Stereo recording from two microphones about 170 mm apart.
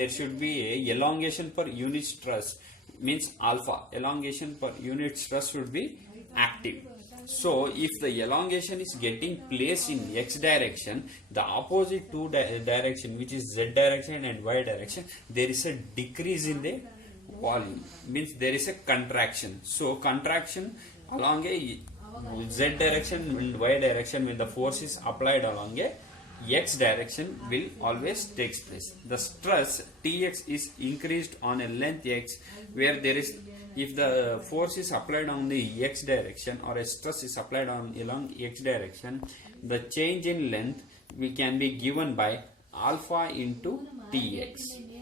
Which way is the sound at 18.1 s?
60° left (ahead or behind).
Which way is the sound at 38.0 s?
55° left (ahead or behind).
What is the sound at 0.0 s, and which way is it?
A man's voice, 55° left (ahead or behind).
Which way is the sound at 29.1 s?
55° left (ahead or behind).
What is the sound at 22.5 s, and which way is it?
A man's voice, 45° left (ahead or behind).